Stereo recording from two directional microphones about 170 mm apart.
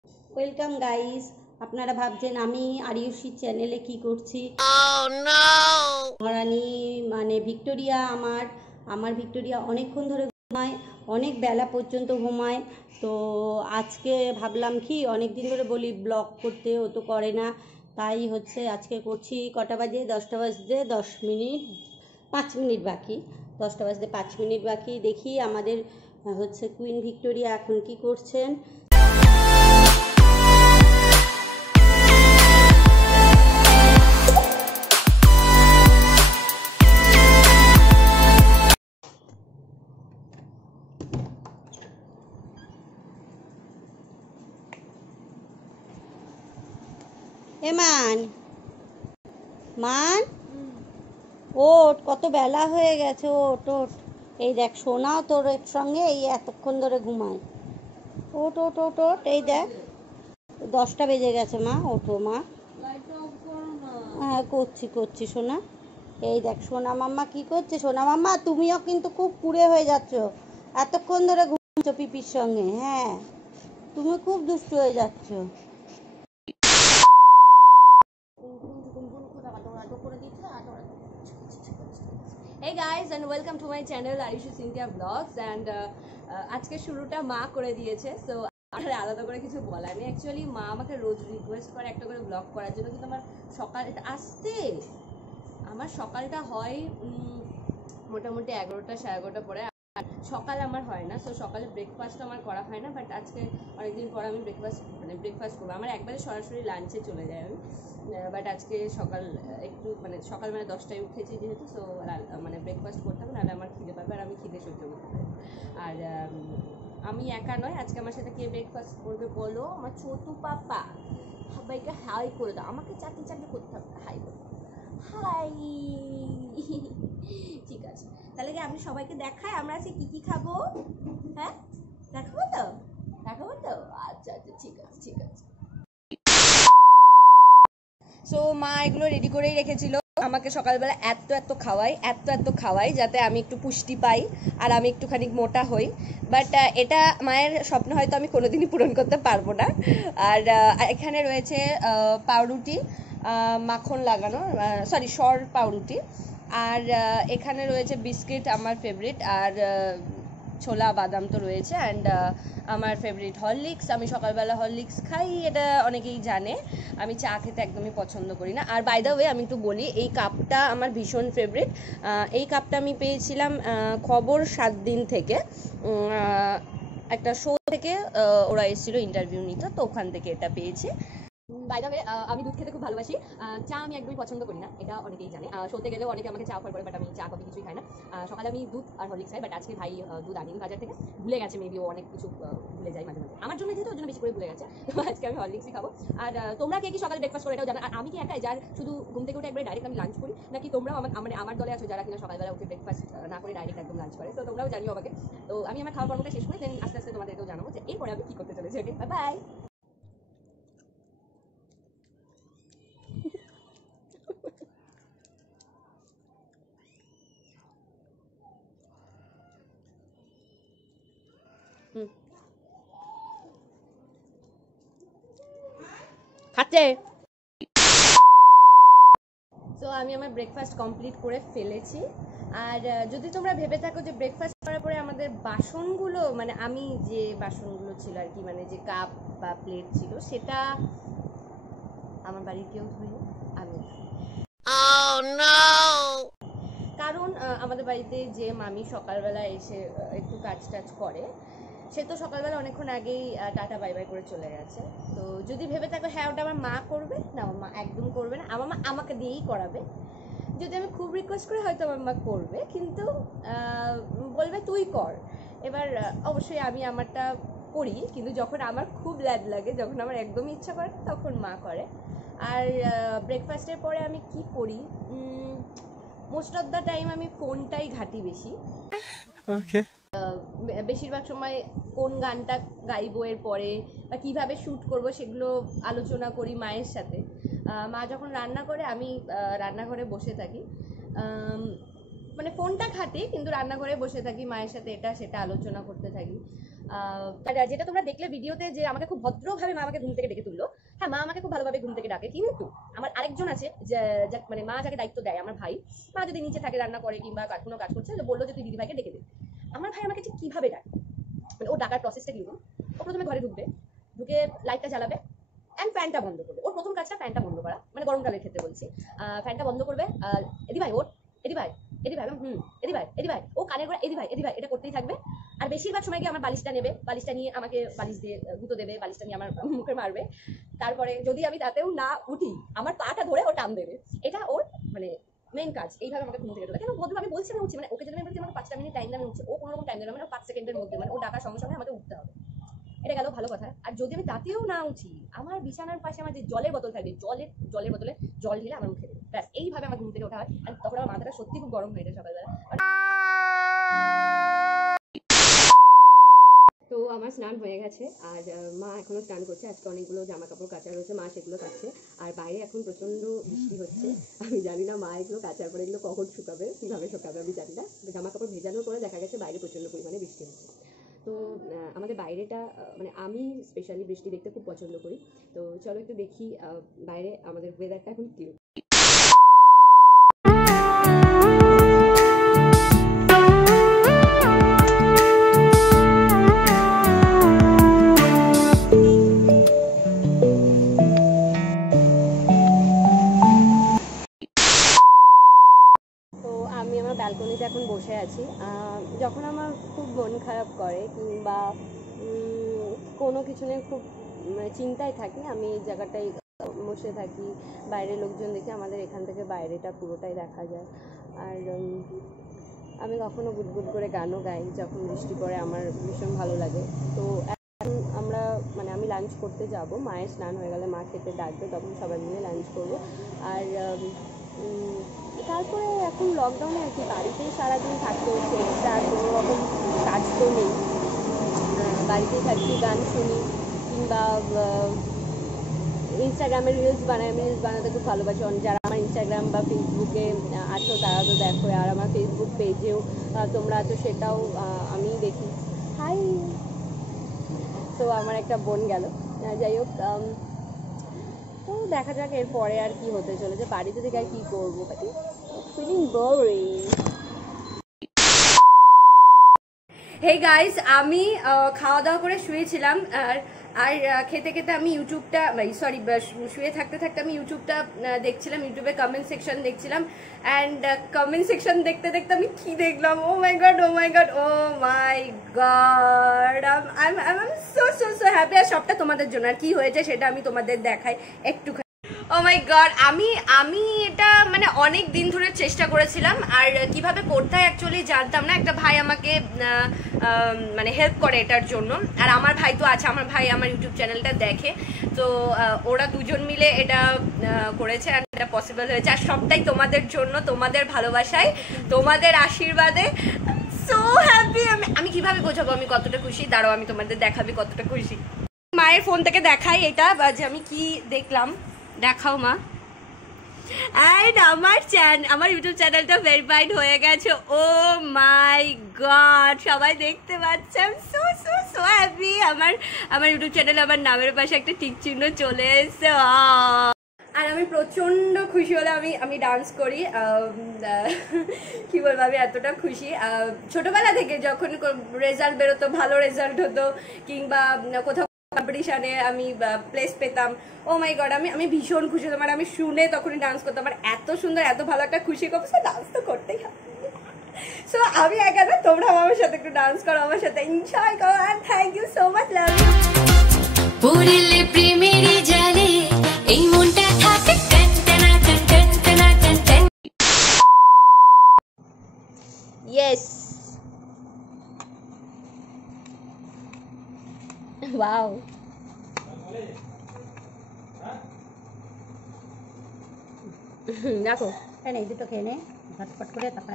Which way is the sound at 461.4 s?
5° right (ahead or behind).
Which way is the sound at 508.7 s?
Centre (ahead or behind).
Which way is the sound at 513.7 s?
15° left (ahead or behind).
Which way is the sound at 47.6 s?
Centre (ahead or behind).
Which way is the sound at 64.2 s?
10° left (ahead or behind).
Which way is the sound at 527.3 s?
10° right (ahead or behind).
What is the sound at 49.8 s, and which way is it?
A woman's voice, 5° left (ahead or behind).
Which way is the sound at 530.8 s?
Centre (ahead or behind).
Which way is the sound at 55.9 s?
25° left (ahead or behind).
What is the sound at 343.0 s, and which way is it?
A woman's voice, 10° right (ahead or behind).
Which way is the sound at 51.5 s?
Centre (ahead or behind).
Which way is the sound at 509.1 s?
Centre (ahead or behind).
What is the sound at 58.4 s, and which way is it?
A woman's voice, centre (ahead or behind).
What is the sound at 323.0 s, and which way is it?
A woman's voice, 10° right (ahead or behind).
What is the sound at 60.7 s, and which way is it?
A woman's voice, 10° left (ahead or behind).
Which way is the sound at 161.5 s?
5° right (ahead or behind).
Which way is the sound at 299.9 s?
10° right (ahead or behind).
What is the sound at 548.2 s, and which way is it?
A woman's voice, centre (ahead or behind).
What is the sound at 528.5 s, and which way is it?
A woman's voice, centre (ahead or behind).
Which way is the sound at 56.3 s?
Centre (ahead or behind).